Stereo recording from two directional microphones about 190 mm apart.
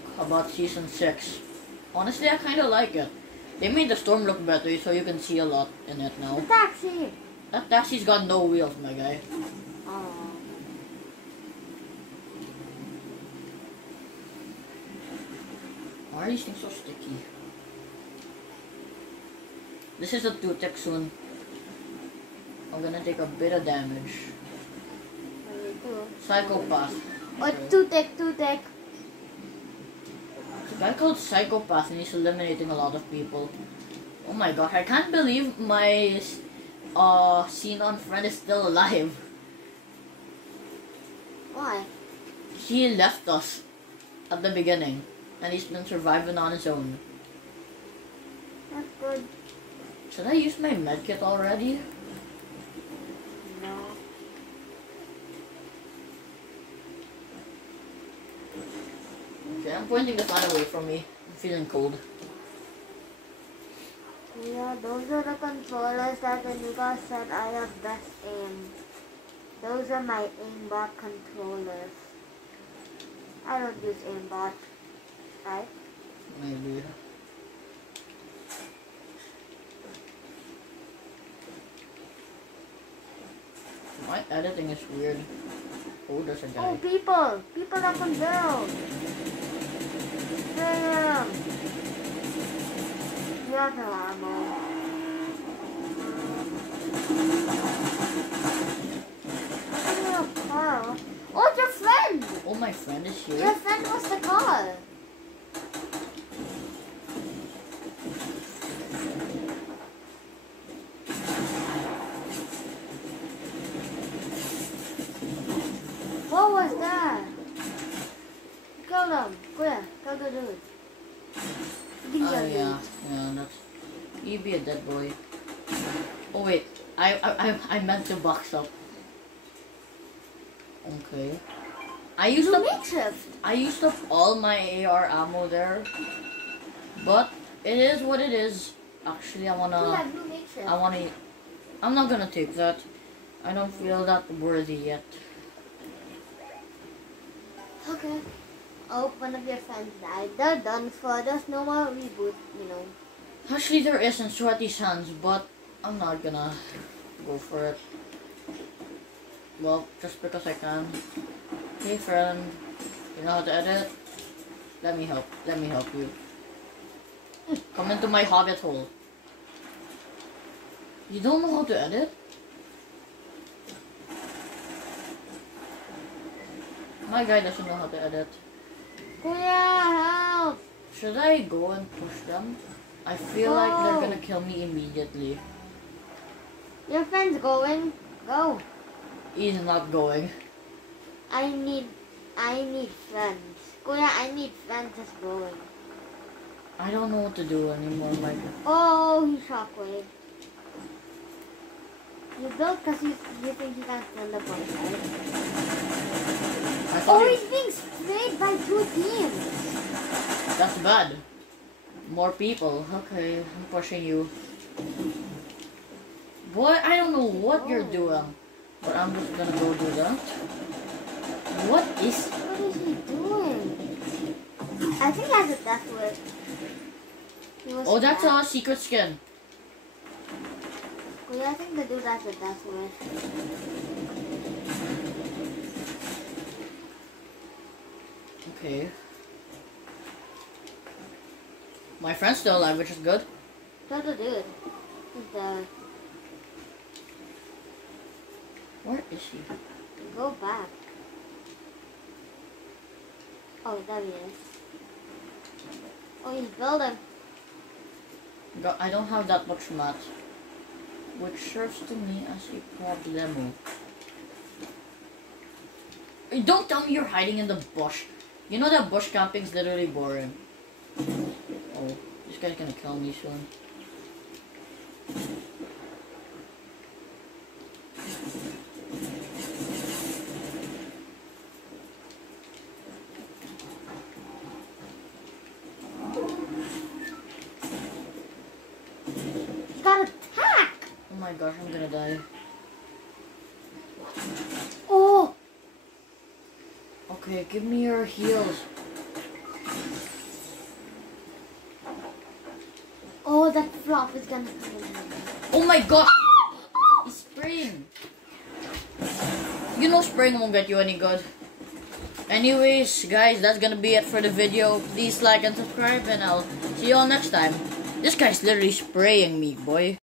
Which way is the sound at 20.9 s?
45° left (ahead or behind).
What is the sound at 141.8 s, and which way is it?
A woman's voice, 60° left (ahead or behind).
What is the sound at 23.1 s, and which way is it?
A woman's voice, 60° left (ahead or behind).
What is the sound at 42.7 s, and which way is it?
A woman's voice, 60° left (ahead or behind).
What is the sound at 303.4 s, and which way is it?
A woman's voice, 25° left (ahead or behind).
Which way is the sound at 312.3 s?
60° left (ahead or behind).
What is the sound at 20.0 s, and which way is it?
Speech, 60° left (ahead or behind).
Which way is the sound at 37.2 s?
60° left (ahead or behind).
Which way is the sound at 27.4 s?
20° left (ahead or behind).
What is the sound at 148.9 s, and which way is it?
A child's voice, 20° left (ahead or behind).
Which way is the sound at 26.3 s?
65° left (ahead or behind).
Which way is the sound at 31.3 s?
60° left (ahead or behind).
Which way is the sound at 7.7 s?
60° left (ahead or behind).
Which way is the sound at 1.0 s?
60° left (ahead or behind).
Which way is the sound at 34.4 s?
60° left (ahead or behind).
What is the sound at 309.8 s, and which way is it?
Speech, 60° left (ahead or behind).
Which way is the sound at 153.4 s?
60° left (ahead or behind).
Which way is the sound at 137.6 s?
65° left (ahead or behind).